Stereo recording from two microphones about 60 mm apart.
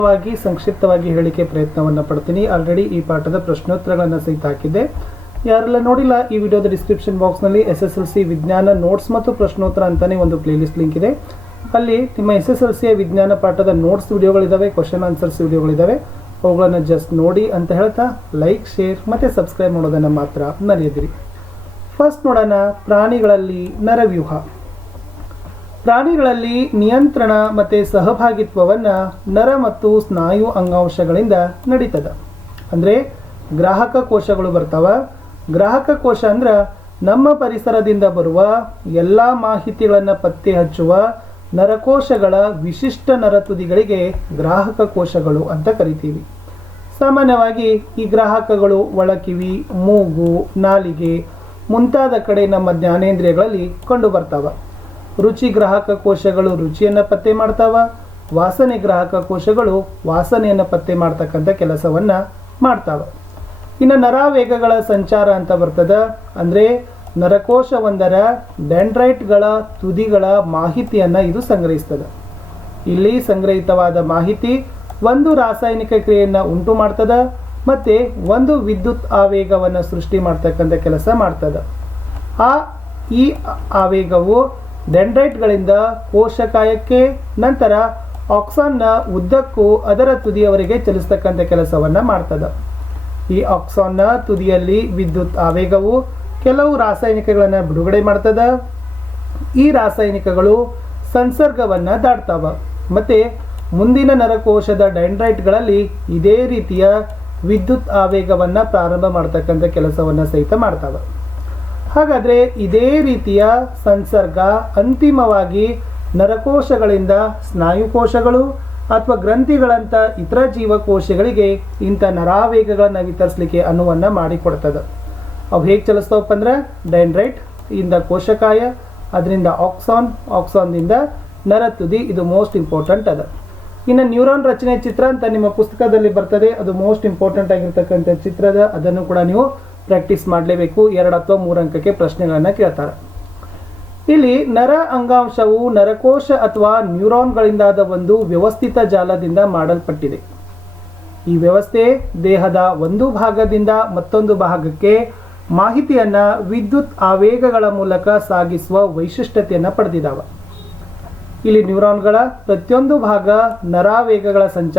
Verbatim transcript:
ವಾಗಿ ಸಂಕ್ಷಿಪ್ತವಾಗಿ ಹೇಳಿಕೆ ಪ್ರಯತ್ನವನ್ನು ಪಡ್ತೀನಿ. ಆಲ್ರೆಡಿ ಈ ಪಾಠದ ಪ್ರಶ್ನೋತ್ತರಗಳನ್ನು ಸಹಿತ ಹಾಕಿದ್ದೆ. ಯಾರೆಲ್ಲ ನೋಡಿಲ್ಲ, ಈ ವಿಡಿಯೋದ ಡಿಸ್ಕ್ರಿಪ್ಷನ್ ಬಾಕ್ಸ್ನಲ್ಲಿ ಎಸ್ ಎಸ್ ಎಲ್ ಸಿ ವಿಜ್ಞಾನ ನೋಟ್ಸ್ ಮತ್ತು ಪ್ರಶ್ನೋತ್ತರ ಅಂತಲೇ ಒಂದು ಪ್ಲೇಲಿಸ್ಟ್ ಲಿಂಕ್ ಇದೆ. ಅಲ್ಲಿ ನಿಮ್ಮ ಎಸ್ ಎಸ್ ಎಲ್ ಸಿಯ ವಿಜ್ಞಾನ ಪಾಠದ ನೋಟ್ಸ್ ವಿಡಿಯೋಗಳಿದ್ದಾವೆ, ಕ್ವಶನ್ ಆನ್ಸರ್ಸ್ ವಿಡಿಯೋಗಳಿದ್ದಾವೆ. ಅವುಗಳನ್ನು ಜಸ್ಟ್ ನೋಡಿ ಅಂತ ಹೇಳ್ತಾ ಲೈಕ್, ಶೇರ್ ಮತ್ತು ಸಬ್ಸ್ಕ್ರೈಬ್ ಮಾಡೋದನ್ನು ಮಾತ್ರ ಮರೆಯದಿರಿ. ಫಸ್ಟ್ ನೋಡೋಣ, ಪ್ರಾಣಿಗಳಲ್ಲಿ ನರವ್ಯೂಹ. ಪ್ರಾಣಿಗಳಲ್ಲಿ ನಿಯಂತ್ರಣ ಮತ್ತು ಸಹಭಾಗಿತ್ವವನ್ನು ನರ ಮತ್ತು ಸ್ನಾಯು ಅಂಗಾಂಶಗಳಿಂದ ನಡೀತದೆ. ಅಂದರೆ ಗ್ರಾಹಕ ಕೋಶಗಳು ಬರ್ತಾವ. ಗ್ರಾಹಕ ಕೋಶ ಅಂದ್ರೆ ನಮ್ಮ ಪರಿಸರದಿಂದ ಬರುವ ಎಲ್ಲ ಮಾಹಿತಿಗಳನ್ನು ಪತ್ತೆ ಹಚ್ಚುವ ನರಕೋಶಗಳ ವಿಶಿಷ್ಟ ನರತುದಿಗಳಿಗೆ ಗ್ರಾಹಕ ಕೋಶಗಳು ಅಂತ ಕರಿತೀವಿ. ಸಾಮಾನ್ಯವಾಗಿ ಈ ಗ್ರಾಹಕಗಳು ಒಳಕಿವಿ, ಮೂಗು, ನಾಲಿಗೆ ಮುಂತಾದ ಕಡೆ ನಮ್ಮ ಜ್ಞಾನೇಂದ್ರಿಯಗಳಲ್ಲಿ ಕಂಡು ಬರ್ತಾವ. ರುಚಿ ಗ್ರಾಹಕ ಕೋಶಗಳು ರುಚಿಯನ್ನು ಪತ್ತೆ ಮಾಡ್ತಾವ. ವಾಸನೆ ಗ್ರಾಹಕ ಕೋಶಗಳು ವಾಸನೆಯನ್ನು ಪತ್ತೆ ಮಾಡ್ತಕ್ಕಂಥ ಕೆಲಸವನ್ನು ಮಾಡ್ತಾವ. ಇನ್ನು ನರಾವೇಗಗಳ ಸಂಚಾರ ಅಂತ ಬರ್ತದೆ. ಅಂದರೆ ನರಕೋಶವೊಂದರ ಡೆಂಡ್ರೈಟ್ಗಳ ತುದಿಗಳ ಮಾಹಿತಿಯನ್ನು ಇದು ಸಂಗ್ರಹಿಸ್ತದೆ. ಇಲ್ಲಿ ಸಂಗ್ರಹಿತವಾದ ಮಾಹಿತಿ ಒಂದು ರಾಸಾಯನಿಕ ಕ್ರಿಯೆಯನ್ನು ಉಂಟು ಮಾಡ್ತದೆ ಮತ್ತು ಒಂದು ವಿದ್ಯುತ್ ಆವೇಗವನ್ನು ಸೃಷ್ಟಿ ಮಾಡ್ತಕ್ಕಂಥ ಕೆಲಸ ಮಾಡ್ತದೆ. ಆ ಈ ಆವೇಗವು ಡೆಂಡ್ರೈಟ್ಗಳಿಂದ ಕೋಶಕಾಯಕ್ಕೆ, ನಂತರ ಆಕ್ಸಾನ್ನ ಉದ್ದಕ್ಕೂ ಅದರ ತುದಿಯವರೆಗೆ ಚಲಿಸ್ತಕ್ಕಂಥ ಕೆಲಸವನ್ನು ಮಾಡ್ತದೆ. ಈ ಆಕ್ಸಾನ್ನ ತುದಿಯಲ್ಲಿ ವಿದ್ಯುತ್ ಆವೇಗವು ಕೆಲವು ರಾಸಾಯನಿಕಗಳನ್ನು ಬಿಡುಗಡೆ ಮಾಡ್ತದೆ. ಈ ರಾಸಾಯನಿಕಗಳು ಸಂಸರ್ಗವನ್ನು ದಾಟ್ತಾವ ಮತ್ತು ಮುಂದಿನ ನರಕೋಶದ ಡೆಂಡ್ರೈಟ್ಗಳಲ್ಲಿ ಇದೇ ರೀತಿಯ ವಿದ್ಯುತ್ ಆವೇಗವನ್ನು ಪ್ರಾರಂಭ ಮಾಡ್ತಕ್ಕಂಥ ಕೆಲಸವನ್ನು ಸಹಿತ ಮಾಡ್ತಾವೆ. ಹಾಗಾದರೆ ಇದೇ ರೀತಿಯ ಸಂಸರ್ಗ ಅಂತಿಮವಾಗಿ ನರಕೋಶಗಳಿಂದ ಸ್ನಾಯುಕೋಶಗಳು ಅಥವಾ ಗ್ರಂಥಿಗಳಂಥ ಇತರ ಜೀವಕೋಶಗಳಿಗೆ ಇಂಥ ನರಾವೇಗಗಳನ್ನು ವಿತರಿಸಲಿಕ್ಕೆ ಅನುವನ್ನು ಮಾಡಿಕೊಡ್ತದೆ. ಅವು ಹೇಗೆ ಚಲಿಸ್ತಾವಪ್ಪ ಅಂದ್ರೆ ಡೆಂಡ್ರೈಟ್ ಇಂದ ಕೋಶಕಾಯ, ಅದರಿಂದ ಆಕ್ಸಾನ್, ಆಕ್ಸಾನ್ದಿಂದ ನರತುದಿ. ಇದು ಮೋಸ್ಟ್ ಇಂಪಾರ್ಟೆಂಟ್ ಅದ. ಇನ್ನು ನ್ಯೂರಾನ್ ರಚನೆ ಚಿತ್ರ ಅಂತ ನಿಮ್ಮ ಪುಸ್ತಕದಲ್ಲಿ ಬರ್ತದೆ. ಅದು ಮೋಸ್ಟ್ ಇಂಪಾರ್ಟೆಂಟ್ ಆಗಿರ್ತಕ್ಕಂಥ ಚಿತ್ರದ, ಅದನ್ನು ಕೂಡ ನೀವು ಪ್ರಾಕ್ಟೀಸ್ ಮಾಡಲೇಬೇಕು. ಎರಡು ಅಥವಾ ಮೂರು ಅಂಕಕ್ಕೆ ಪ್ರಶ್ನೆಗಳನ್ನು ಕೇಳ್ತಾರೆ. ಇಲ್ಲಿ ನರ ಅಂಗಾಂಶವು ನರಕೋಶ ಅಥವಾ ನ್ಯೂರಾನ್ಗಳಿಂದಾದ ಒಂದು ವ್ಯವಸ್ಥಿತ ಜಾಲದಿಂದ ಮಾಡಲ್ಪಟ್ಟಿದೆ. ಈ ವ್ಯವಸ್ಥೆ ದೇಹದ ಒಂದು ಭಾಗದಿಂದ ಮತ್ತೊಂದು ಭಾಗಕ್ಕೆ ಮಾಹಿತಿಯನ್ನು ವಿದ್ಯುತ್ ಆವೇಗಗಳ ಮೂಲಕ ಸಾಗಿಸುವ ವೈಶಿಷ್ಟ್ಯತೆಯನ್ನು ಪಡೆದಿದ್ದಾವೆ. ಇಲ್ಲಿ ನ್ಯೂರಾನ್ಗಳ ಪ್ರತಿಯೊಂದು ಭಾಗ ನರಾವೇಗಗಳ ಸಂಚಾರ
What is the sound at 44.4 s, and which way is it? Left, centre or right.
Speech, right.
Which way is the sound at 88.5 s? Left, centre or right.
Right.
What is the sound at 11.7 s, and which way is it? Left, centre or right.
A woman's voice, centre.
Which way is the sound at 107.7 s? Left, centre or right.
Right.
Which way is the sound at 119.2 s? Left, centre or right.
Centre.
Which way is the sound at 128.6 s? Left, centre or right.
Centre.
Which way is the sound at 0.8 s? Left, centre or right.
Centre.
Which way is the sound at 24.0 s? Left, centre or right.
Centre.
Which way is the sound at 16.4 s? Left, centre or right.
Centre.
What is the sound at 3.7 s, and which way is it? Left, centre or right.
Speech, centre.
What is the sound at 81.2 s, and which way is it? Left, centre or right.
A woman's voice, centre.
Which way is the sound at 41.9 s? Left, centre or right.
Centre.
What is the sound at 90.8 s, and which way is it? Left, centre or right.
A woman's voice, right.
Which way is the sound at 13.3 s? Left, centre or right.
Centre.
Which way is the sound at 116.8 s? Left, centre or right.
Centre.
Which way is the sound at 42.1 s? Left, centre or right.
Centre.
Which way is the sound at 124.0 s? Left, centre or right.
Centre.